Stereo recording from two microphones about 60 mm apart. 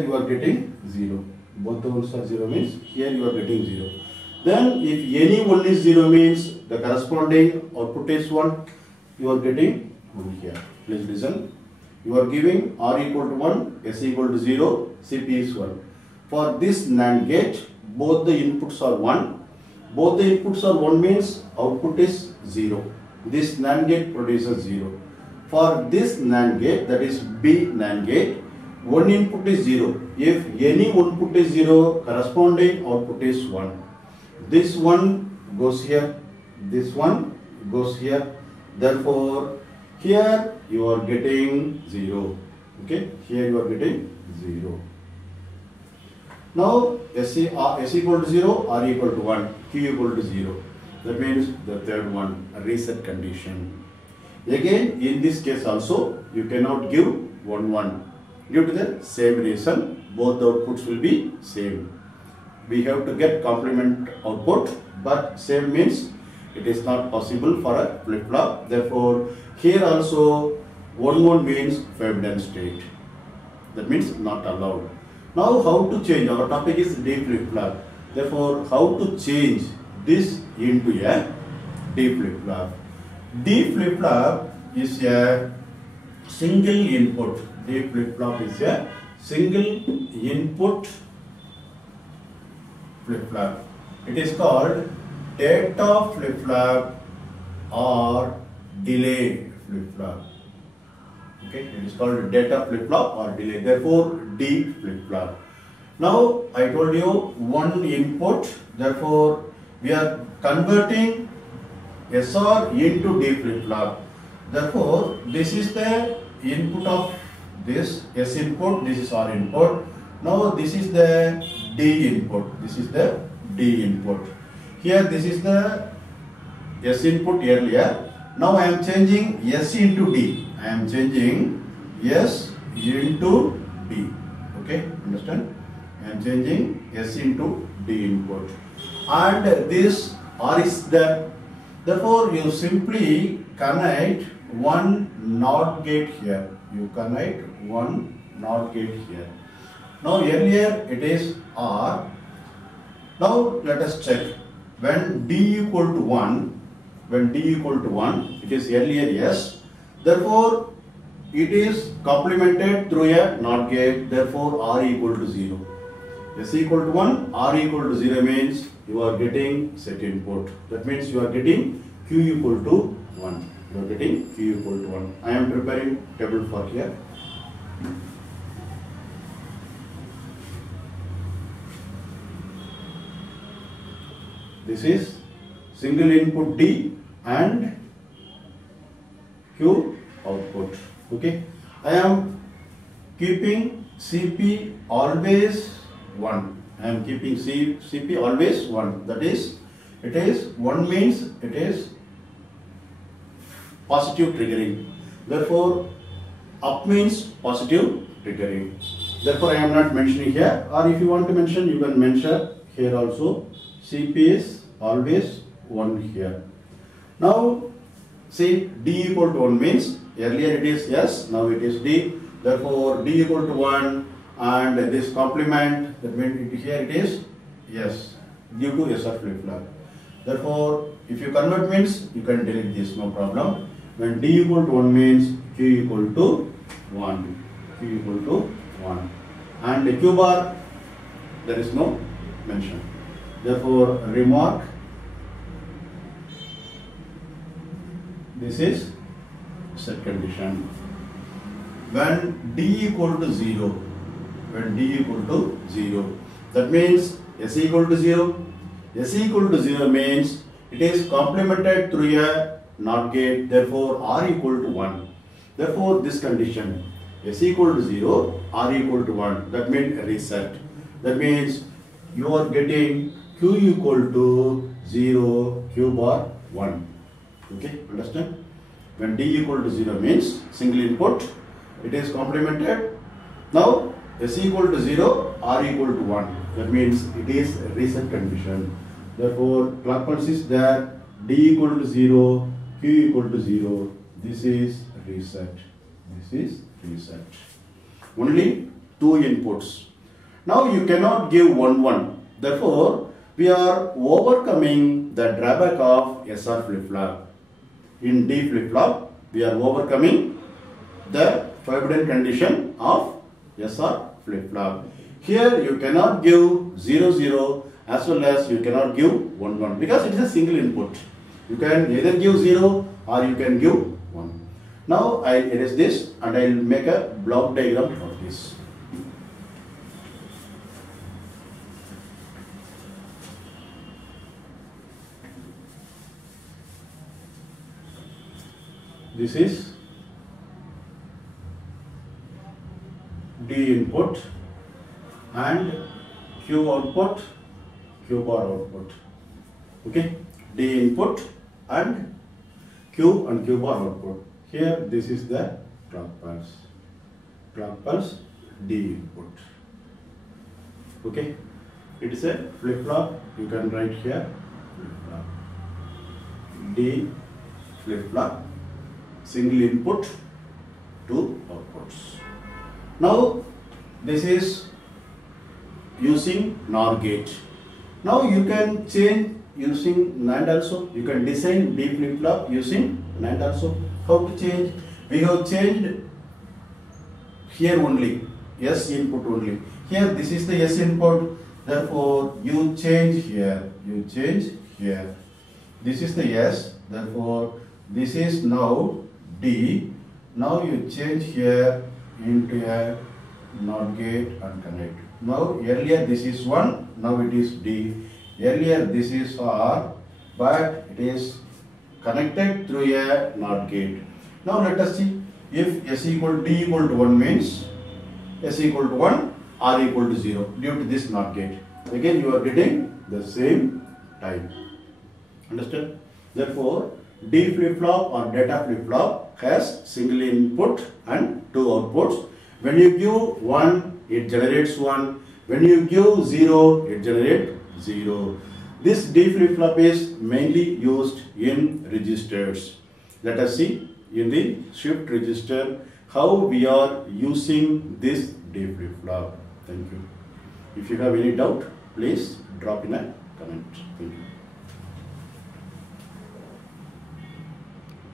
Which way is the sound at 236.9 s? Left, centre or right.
Left.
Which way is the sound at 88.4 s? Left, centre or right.
Centre.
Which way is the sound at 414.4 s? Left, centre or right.
Centre.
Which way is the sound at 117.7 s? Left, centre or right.
Centre.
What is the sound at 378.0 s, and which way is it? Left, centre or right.
A man's voice, centre.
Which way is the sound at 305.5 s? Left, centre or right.
Centre.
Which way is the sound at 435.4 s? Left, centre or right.
Centre.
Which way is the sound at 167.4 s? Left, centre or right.
Centre.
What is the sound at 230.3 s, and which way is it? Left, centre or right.
A man's voice, centre.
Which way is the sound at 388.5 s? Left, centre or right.
Centre.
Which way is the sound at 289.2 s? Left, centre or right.
Centre.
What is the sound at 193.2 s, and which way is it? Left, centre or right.
A man's voice, centre.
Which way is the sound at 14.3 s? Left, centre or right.
Centre.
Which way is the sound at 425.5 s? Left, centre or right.
Centre.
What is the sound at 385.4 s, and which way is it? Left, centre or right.
A man's voice, centre.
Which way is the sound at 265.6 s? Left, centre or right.
Centre.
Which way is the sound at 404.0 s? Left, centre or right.
Centre.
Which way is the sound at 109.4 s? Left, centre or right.
Centre.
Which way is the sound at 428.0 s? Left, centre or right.
Centre.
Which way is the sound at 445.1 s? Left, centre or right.
Centre.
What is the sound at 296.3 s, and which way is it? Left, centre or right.
Speech, left.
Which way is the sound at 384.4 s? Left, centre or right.
Centre.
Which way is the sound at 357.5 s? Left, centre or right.
Centre.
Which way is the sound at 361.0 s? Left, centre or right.
Centre.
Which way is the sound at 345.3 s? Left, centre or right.
Centre.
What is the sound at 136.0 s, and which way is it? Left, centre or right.
A man's voice, centre.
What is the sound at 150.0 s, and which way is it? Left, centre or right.
Speech, centre.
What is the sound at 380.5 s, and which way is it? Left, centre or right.
A man's voice, centre.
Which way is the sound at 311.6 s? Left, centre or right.
Centre.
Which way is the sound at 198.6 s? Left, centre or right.
Centre.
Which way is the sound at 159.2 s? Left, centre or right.
Centre.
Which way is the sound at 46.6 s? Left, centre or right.
Centre.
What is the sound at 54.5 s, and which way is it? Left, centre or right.
A man's voice, centre.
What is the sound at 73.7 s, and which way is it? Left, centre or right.
A man's voice, centre.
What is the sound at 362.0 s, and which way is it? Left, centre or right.
A man's voice, centre.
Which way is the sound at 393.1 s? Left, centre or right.
Centre.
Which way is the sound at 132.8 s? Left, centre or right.
Centre.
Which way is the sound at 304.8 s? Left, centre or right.
Centre.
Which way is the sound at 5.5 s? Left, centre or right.
Centre.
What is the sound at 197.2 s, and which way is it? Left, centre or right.
Speech, centre.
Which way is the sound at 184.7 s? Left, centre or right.
Centre.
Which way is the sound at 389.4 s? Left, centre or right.
Centre.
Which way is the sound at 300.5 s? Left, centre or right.
Centre.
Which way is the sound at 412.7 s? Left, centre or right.
Centre.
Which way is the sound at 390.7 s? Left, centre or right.
Centre.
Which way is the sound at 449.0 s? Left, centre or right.
Centre.